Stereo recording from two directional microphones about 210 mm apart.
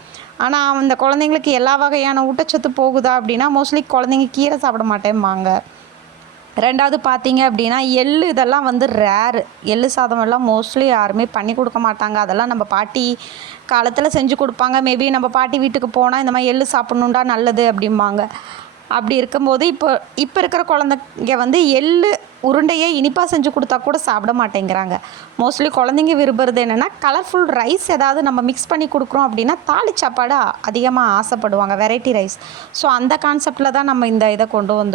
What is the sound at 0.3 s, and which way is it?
A woman's voice, 20° right (ahead or behind).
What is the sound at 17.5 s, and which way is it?
A woman's voice, 20° right (ahead or behind).